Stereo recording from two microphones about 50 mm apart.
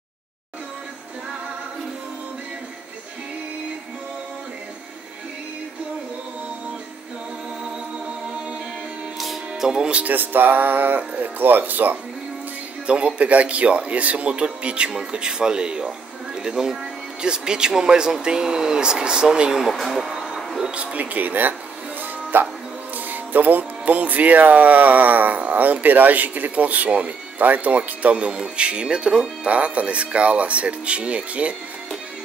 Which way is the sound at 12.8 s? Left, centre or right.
Right.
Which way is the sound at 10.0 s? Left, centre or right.
Right.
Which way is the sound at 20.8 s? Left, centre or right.
Right.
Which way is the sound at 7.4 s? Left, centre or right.
Centre.